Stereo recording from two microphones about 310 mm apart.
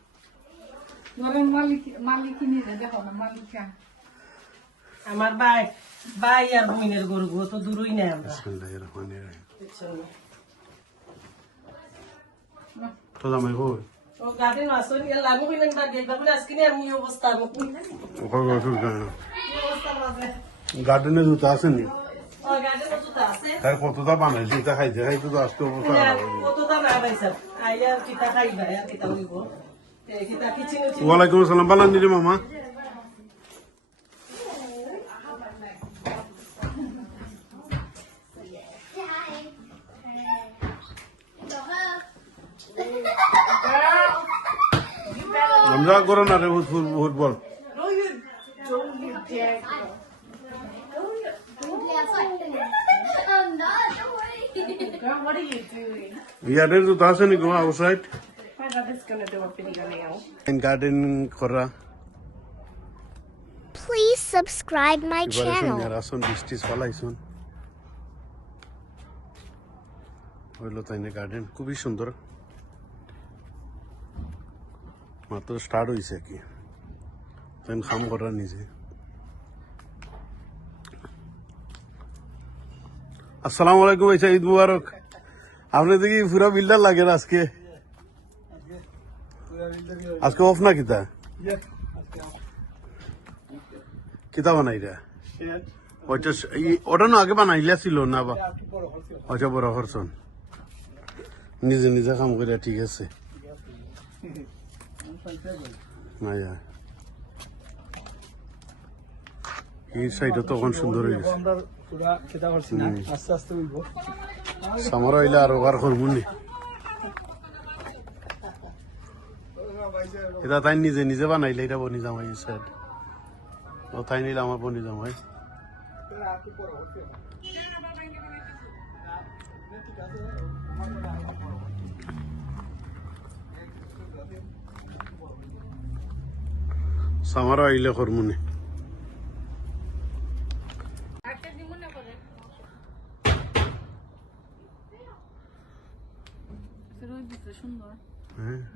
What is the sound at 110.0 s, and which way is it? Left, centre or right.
A man's voice, centre.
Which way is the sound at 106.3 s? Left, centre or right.
Centre.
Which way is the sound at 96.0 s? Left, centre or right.
Centre.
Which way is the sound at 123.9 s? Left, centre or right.
Centre.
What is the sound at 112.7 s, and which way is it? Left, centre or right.
Speech, right.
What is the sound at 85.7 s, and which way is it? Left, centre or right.
A man's voice, centre.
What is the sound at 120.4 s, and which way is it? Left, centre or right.
A man's voice, centre.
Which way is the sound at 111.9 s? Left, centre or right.
Right.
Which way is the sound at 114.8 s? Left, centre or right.
Centre.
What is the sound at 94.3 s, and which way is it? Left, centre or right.
A man's voice, centre.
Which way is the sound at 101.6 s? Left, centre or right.
Centre.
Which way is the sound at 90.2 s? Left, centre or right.
Centre.